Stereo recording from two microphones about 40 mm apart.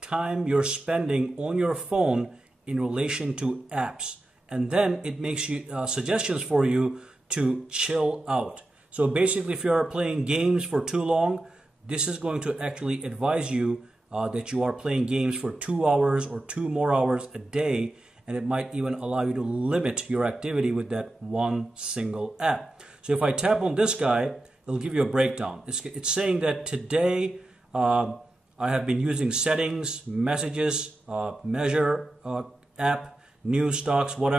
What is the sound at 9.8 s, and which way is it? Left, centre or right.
Speech, centre.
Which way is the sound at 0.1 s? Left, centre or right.
Centre.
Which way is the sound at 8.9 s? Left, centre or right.
Right.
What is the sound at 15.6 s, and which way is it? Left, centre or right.
Speech, right.